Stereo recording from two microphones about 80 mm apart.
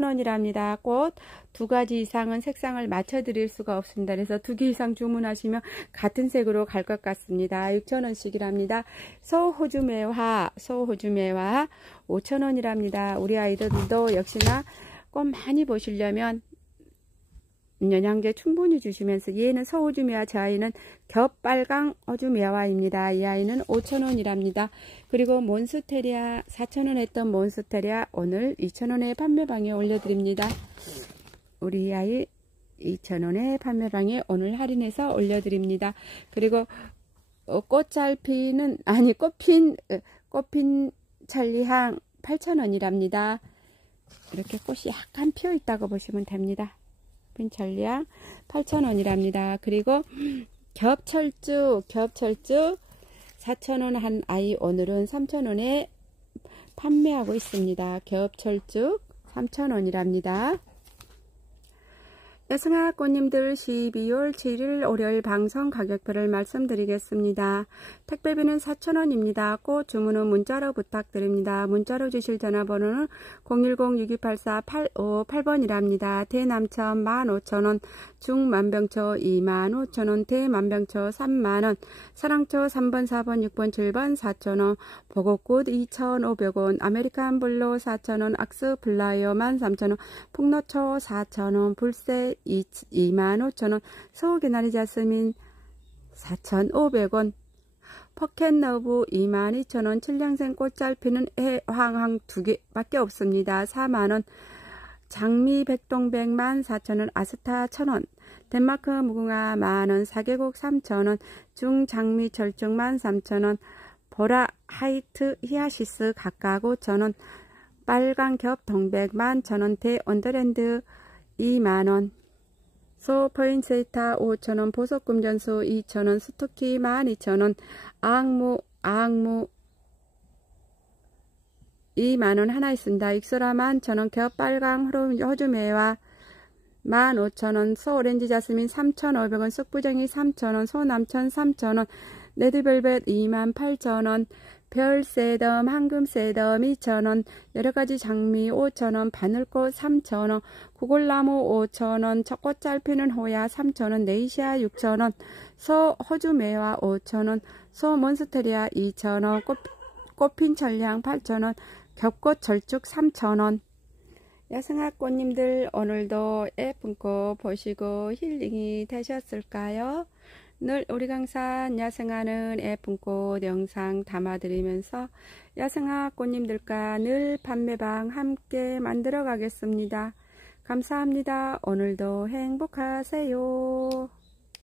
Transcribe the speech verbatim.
원이랍니다. 꽃 두 가지 이상은 색상을 맞춰 드릴 수가 없습니다. 그래서 두 개 이상 주문하시면 같은 색으로 갈 것 같습니다. 육천 원씩이랍니다. 소호주매화, 소호주매화 오천 원이랍니다. 우리 아이들도 역시나 꽃 많이 보시려면 영양제 충분히 주시면서, 얘는 소호주매화, 저 아이는 겹빨강 호주매화입니다. 이 아이는 오천 원이랍니다. 그리고 몬스테리아 사천 원 했던 몬스테리아 오늘 이천 원에 판매방에 올려드립니다. 우리 아이 이천 원에 판매방에 오늘 할인해서 올려드립니다. 그리고 꽃잘피는 아니 꽃핀 꽃핀 찰리향 팔천 원이랍니다. 이렇게 꽃이 약간 피어 있다고 보시면 됩니다. 핀찰리향 팔천 원이랍니다. 그리고 겹철쭉 겹철쭉 사천 원 한 아이 오늘은 삼천 원에 판매하고 있습니다. 겹철쭉 삼천 원이랍니다. 여성아 꽃님들 십이월 칠일 월요일 방송 가격표를 말씀드리겠습니다. 택배비는 사천 원입니다. 꽃 주문은 문자로 부탁드립니다. 문자로 주실 전화번호는 공일공 육이팔사 팔오팔 번이랍니다. 대남천 만 오천 원, 중만병초 이만 오천 원, 대만병초 삼만 원, 사랑초 삼 번, 사 번, 육 번, 칠 번 사천 원, 보고꽃 이천오백 원, 아메리칸 블루 사천 원, 악스 플라이어 만 삼천 원, 풍노초 사천 원, 불새 이만 오천 원, 소개나리 자스민 사천오백 원, 포켓러브 이만 이천 원, 칠량생 꽃잘피는 황황 두 개밖에 없습니다. 사만 원, 장미 백동백 만 사천 원, 아스타 천 원, 덴마크 무궁화 만 원, 사계곡 삼천 원, 중장미 절중 만 삼천 원, 보라 하이트 히아시스 각각 오천 원, 빨강겹 동백 만 천 원, 대 언더랜드 이만 원, 소 포인세이타 오천 원, 보석금전수 이천 원, 스투키 만 이천 원, 악무 악무 이만 원 하나 있습니다. 익소라 만 천 원, 겹빨강 호주매화 만 오천 원, 소오렌지 자스민 삼천오백 원, 쑥부정이 삼천 원, 소남천 삼천 원, 레드벨벳 이만 팔천 원, 별세덤, 황금세덤 이천 원, 여러가지 장미 오천 원, 바늘꽃 삼천 원, 구골나무 오천 원, 첫꽃잘피는 호야 삼천 원, 네이시아 육천 원, 소 호주매화 오천 원, 소 몬스테리아 이천 원, 꽃, 꽃핀 철량 팔천 원, 겹꽃 절쭉 삼천 원. 여성아 꽃님들 오늘도 예쁜 꽃 보시고 힐링이 되셨을까요? 늘 우리 강산 야생화는 예쁜 꽃 영상 담아드리면서 야생화 꽃님들과 늘 판매방 함께 만들어 가겠습니다. 감사합니다. 오늘도 행복하세요.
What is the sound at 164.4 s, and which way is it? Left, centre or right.
Speech, right.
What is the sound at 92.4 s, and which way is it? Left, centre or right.
Speech, right.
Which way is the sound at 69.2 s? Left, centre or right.
Right.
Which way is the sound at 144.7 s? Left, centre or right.
Right.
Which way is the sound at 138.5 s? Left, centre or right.
Right.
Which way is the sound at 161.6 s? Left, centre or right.
Right.